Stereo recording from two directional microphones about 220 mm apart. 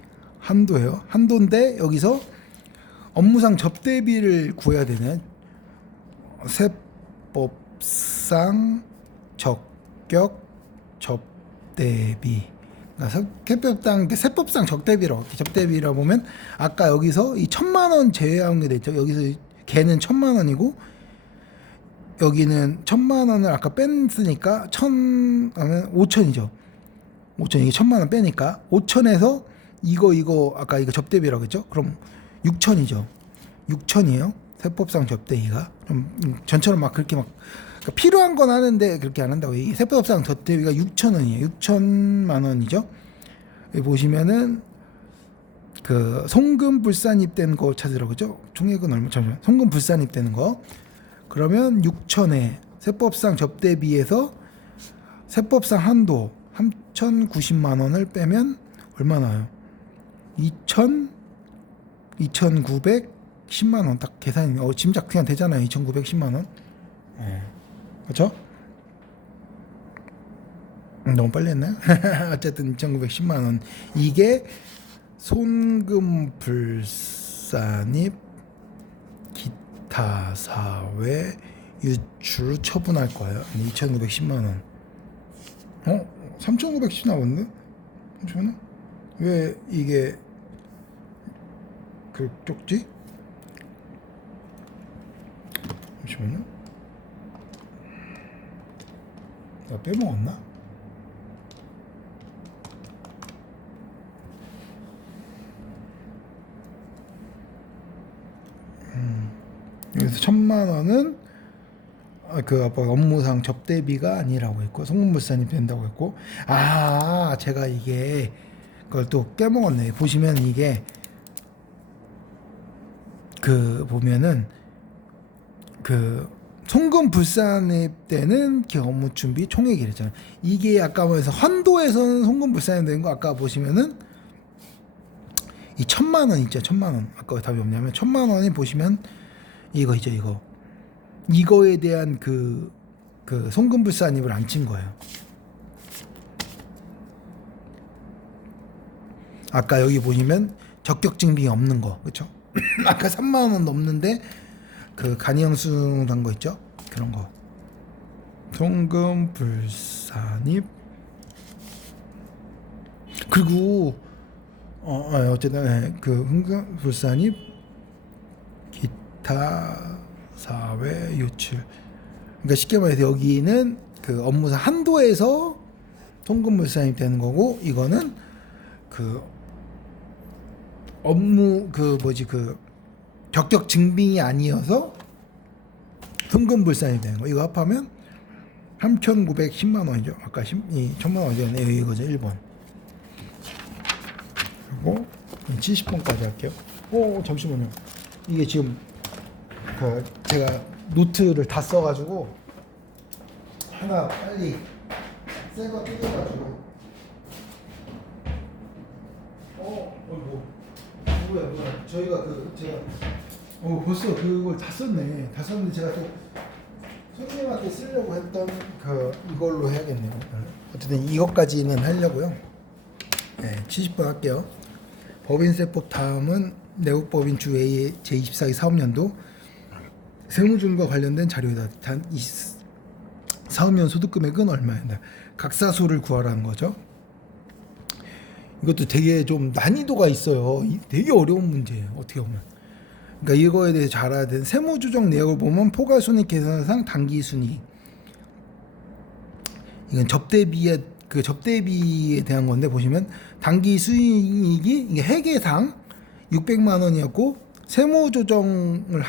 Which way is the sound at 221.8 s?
50° left (ahead or behind).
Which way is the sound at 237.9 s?
50° left (ahead or behind).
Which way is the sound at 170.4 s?
50° left (ahead or behind).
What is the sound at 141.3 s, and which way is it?
Speech, 50° left (ahead or behind).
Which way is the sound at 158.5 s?
50° left (ahead or behind).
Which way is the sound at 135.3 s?
50° left (ahead or behind).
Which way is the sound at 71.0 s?
50° left (ahead or behind).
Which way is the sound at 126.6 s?
55° left (ahead or behind).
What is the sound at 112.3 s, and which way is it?
Speech, 45° left (ahead or behind).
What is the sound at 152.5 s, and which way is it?
Speech, 35° left (ahead or behind).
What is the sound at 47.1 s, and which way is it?
Speech, 55° left (ahead or behind).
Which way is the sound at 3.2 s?
55° left (ahead or behind).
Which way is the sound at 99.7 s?
30° left (ahead or behind).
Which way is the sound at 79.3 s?
50° left (ahead or behind).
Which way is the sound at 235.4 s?
50° left (ahead or behind).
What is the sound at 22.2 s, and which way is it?
A woman's voice, 50° left (ahead or behind).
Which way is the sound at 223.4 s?
50° left (ahead or behind).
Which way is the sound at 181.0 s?
45° left (ahead or behind).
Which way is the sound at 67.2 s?
35° left (ahead or behind).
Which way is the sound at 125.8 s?
55° left (ahead or behind).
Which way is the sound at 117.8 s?
50° left (ahead or behind).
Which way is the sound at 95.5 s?
45° left (ahead or behind).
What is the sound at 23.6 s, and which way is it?
Speech, 50° left (ahead or behind).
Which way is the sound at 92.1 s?
45° left (ahead or behind).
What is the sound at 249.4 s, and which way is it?
A man's voice, 50° left (ahead or behind).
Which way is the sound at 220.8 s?
Centre (ahead or behind).